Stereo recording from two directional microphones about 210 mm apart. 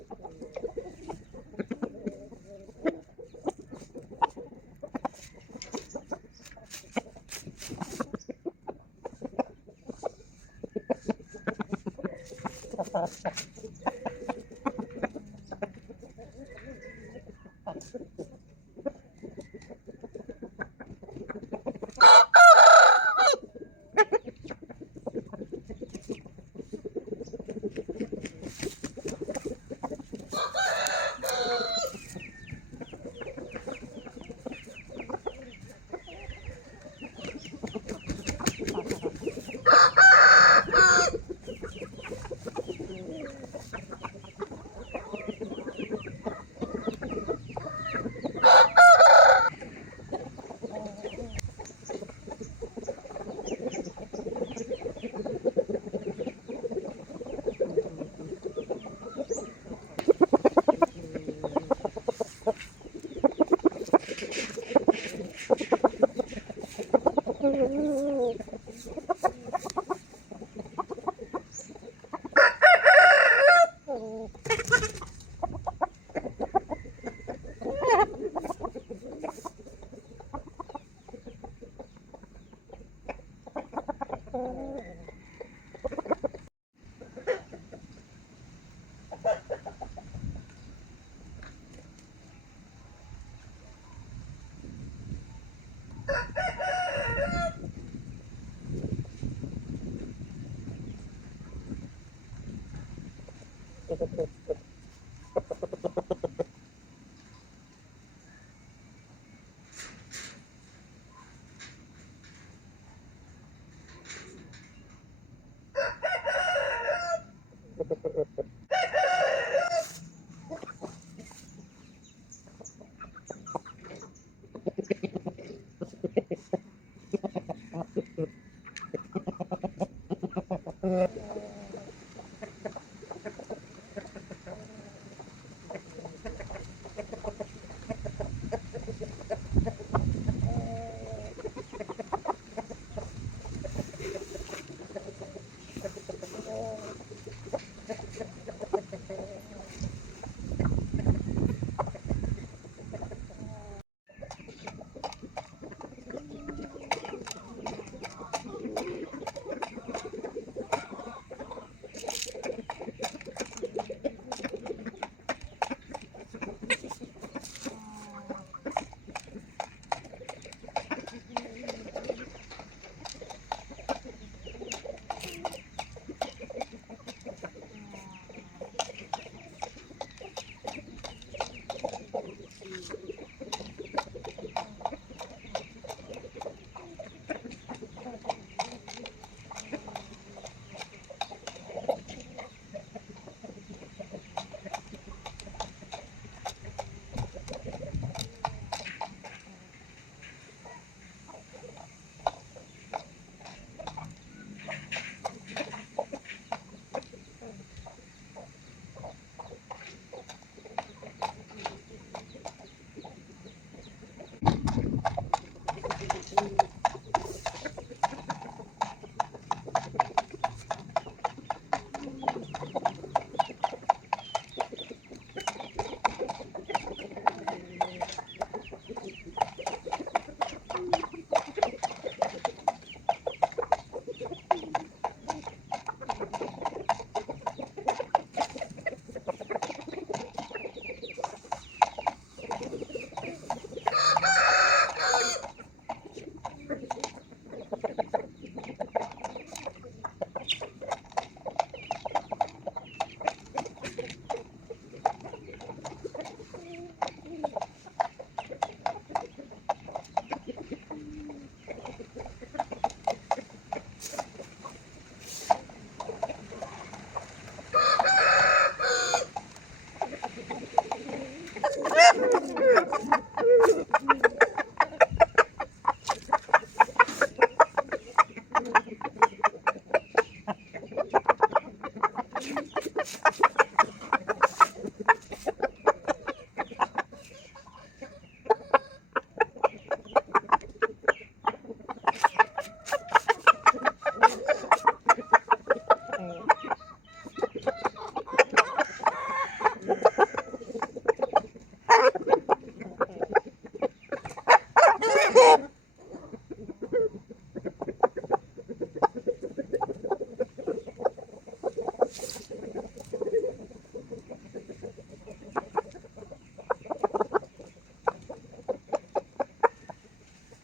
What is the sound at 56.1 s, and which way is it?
Chicken, 55° left (ahead or behind).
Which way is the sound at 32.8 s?
35° left (ahead or behind).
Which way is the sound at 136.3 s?
10° left (ahead or behind).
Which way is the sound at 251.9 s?
Centre (ahead or behind).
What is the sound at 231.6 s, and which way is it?
Chicken, 5° right (ahead or behind).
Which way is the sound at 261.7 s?
50° left (ahead or behind).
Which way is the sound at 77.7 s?
20° right (ahead or behind).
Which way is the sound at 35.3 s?
45° right (ahead or behind).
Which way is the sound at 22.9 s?
60° right (ahead or behind).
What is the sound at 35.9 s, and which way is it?
Chicken, 55° right (ahead or behind).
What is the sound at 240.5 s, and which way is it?
Chicken, 55° right (ahead or behind).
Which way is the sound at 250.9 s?
Centre (ahead or behind).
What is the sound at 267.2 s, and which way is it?
Vehicle, 45° right (ahead or behind).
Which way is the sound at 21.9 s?
60° right (ahead or behind).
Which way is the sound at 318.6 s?
5° right (ahead or behind).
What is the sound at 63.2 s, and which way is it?
Chicken, 45° right (ahead or behind).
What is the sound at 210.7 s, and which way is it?
Clip-clop, 10° right (ahead or behind).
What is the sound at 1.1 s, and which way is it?
Chicken, centre (ahead or behind).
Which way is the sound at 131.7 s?
50° left (ahead or behind).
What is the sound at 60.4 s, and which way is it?
Chicken, 5° right (ahead or behind).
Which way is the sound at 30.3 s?
55° right (ahead or behind).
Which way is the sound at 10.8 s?
5° right (ahead or behind).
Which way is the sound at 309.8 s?
15° right (ahead or behind).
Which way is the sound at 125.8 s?
5° right (ahead or behind).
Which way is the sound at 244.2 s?
45° left (ahead or behind).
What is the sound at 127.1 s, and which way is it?
Chicken, 10° right (ahead or behind).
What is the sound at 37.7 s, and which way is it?
Chicken, 45° left (ahead or behind).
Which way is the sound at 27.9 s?
40° left (ahead or behind).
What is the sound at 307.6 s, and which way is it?
Chicken, 55° right (ahead or behind).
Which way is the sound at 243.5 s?
Centre (ahead or behind).